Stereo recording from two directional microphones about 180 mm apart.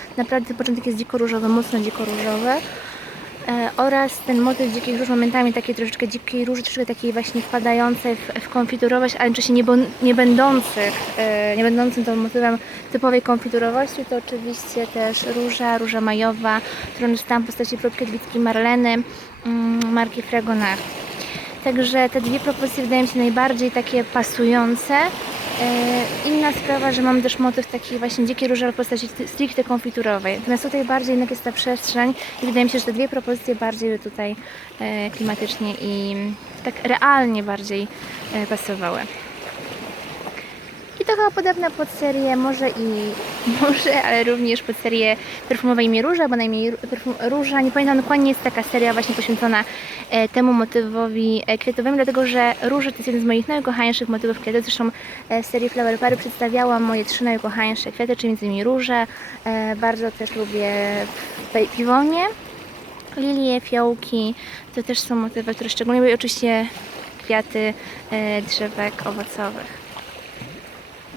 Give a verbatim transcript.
Naprawdę ten początek jest dziko różowy, mocno dziko różowy. E, oraz ten motyw dzikich róż, momentami takiej troszeczkę dzikiej róży, troszeczkę takiej właśnie wpadającej w, w konfiturowość, ale jednocześnie nie, nie, będących, e, nie będącym tą motywem typowej konfiturowości. To oczywiście też róża, róża majowa, którą dostałam w postaci próbki Edwickiej Marleny mm, marki Fragonard. Także te dwie propozycje wydają mi się najbardziej takie pasujące. Inna sprawa, że mam też motyw takiej właśnie dzikiej róży w postaci stricte konfiturowej. Natomiast tutaj bardziej jednak jest ta przestrzeń i wydaje mi się, że te dwie propozycje bardziej by tutaj klimatycznie i tak realnie bardziej pasowały. I to chyba podobne pod serię, może i może, ale również pod serię perfumowej imię Róża, bo najmniej perfum, Róża, nie pamiętam dokładnie, jest taka seria właśnie poświęcona e, temu motywowi e, kwiatowemu, dlatego że Róża to jest jeden z moich najukochańszych motywów kwiatowych. Zresztą e, w serii Flower Pary przedstawiałam moje trzy najukochańsze kwiaty, czyli między innymi róże. E, bardzo też lubię piwonie, lilie, fiołki. To też są motywy, które szczególnie lubię, oczywiście kwiaty e, drzewek owocowych.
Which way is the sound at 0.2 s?
10° left (ahead or behind).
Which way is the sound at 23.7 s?
5° left (ahead or behind).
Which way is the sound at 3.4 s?
10° left (ahead or behind).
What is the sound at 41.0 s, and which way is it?
Speech, 10° left (ahead or behind).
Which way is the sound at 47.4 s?
10° left (ahead or behind).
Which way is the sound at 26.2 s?
15° left (ahead or behind).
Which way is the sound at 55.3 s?
15° left (ahead or behind).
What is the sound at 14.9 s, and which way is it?
Speech, 15° left (ahead or behind).